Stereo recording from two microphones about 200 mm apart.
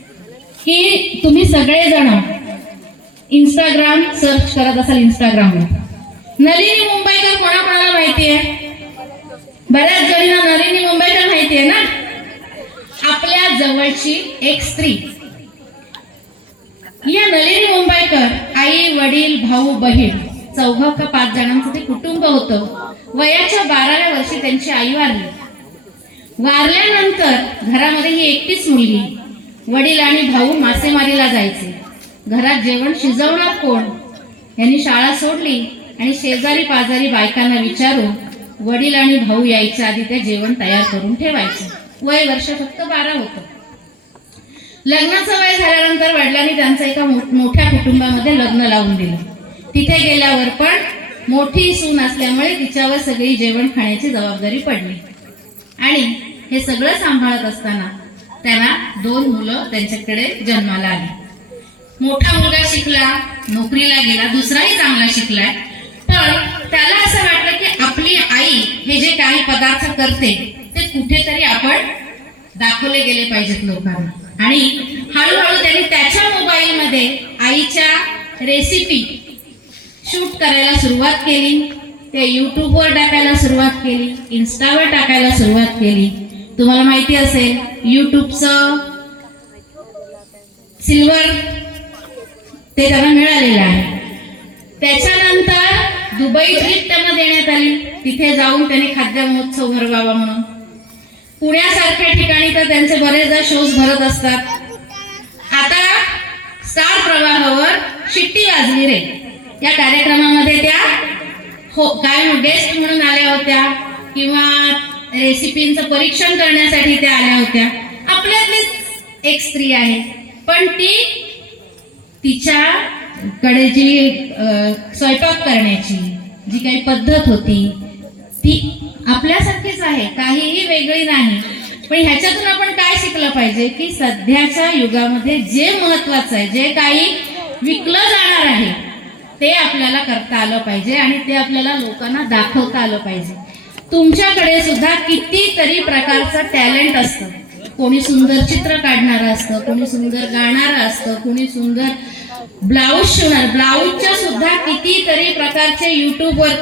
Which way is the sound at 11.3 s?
50° left (ahead or behind).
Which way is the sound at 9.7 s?
50° left (ahead or behind).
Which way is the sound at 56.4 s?
50° left (ahead or behind).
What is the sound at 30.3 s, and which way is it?
A woman's voice, 45° left (ahead or behind).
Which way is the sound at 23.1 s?
50° left (ahead or behind).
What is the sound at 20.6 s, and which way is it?
A woman's voice, 50° left (ahead or behind).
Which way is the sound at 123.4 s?
50° left (ahead or behind).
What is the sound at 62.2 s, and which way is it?
A woman's voice, 55° left (ahead or behind).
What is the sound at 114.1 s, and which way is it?
A woman's voice, 50° left (ahead or behind).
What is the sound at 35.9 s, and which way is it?
A woman's voice, 50° left (ahead or behind).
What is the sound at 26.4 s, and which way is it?
A woman's voice, 50° left (ahead or behind).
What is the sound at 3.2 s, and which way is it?
A woman's voice, 40° left (ahead or behind).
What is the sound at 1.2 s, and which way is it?
A woman's voice, 30° left (ahead or behind).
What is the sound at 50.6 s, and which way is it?
A woman's voice, 50° left (ahead or behind).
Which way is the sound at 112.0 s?
50° left (ahead or behind).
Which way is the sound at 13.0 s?
50° left (ahead or behind).